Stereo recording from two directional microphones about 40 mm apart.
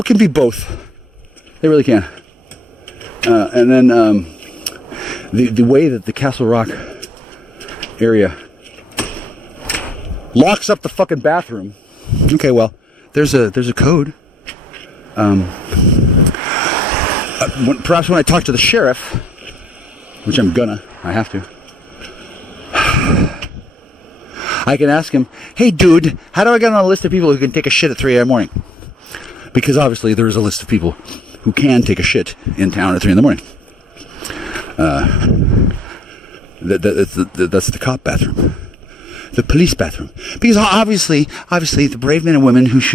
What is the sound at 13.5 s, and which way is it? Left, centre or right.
Speech, left.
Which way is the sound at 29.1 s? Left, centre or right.
Centre.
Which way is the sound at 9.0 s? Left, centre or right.
Left.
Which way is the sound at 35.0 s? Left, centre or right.
Centre.